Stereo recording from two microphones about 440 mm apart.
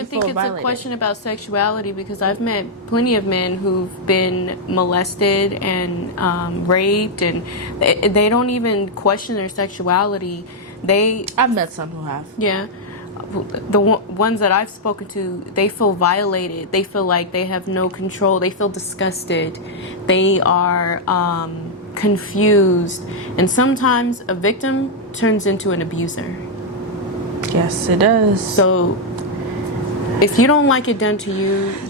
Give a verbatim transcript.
I think it's violated. a question about sexuality, because I've met plenty of men who've been molested and um, raped, and they, they don't even question their sexuality. They I've met some who have. Yeah. The ones that I've spoken to, they feel violated. They feel like they have no control. They feel disgusted. They are um, confused. And sometimes a victim turns into an abuser. Yes, it does. So if you don't like it done to you,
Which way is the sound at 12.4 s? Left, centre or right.
Left.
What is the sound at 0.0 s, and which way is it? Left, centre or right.
A woman's voice, left.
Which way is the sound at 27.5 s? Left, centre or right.
Right.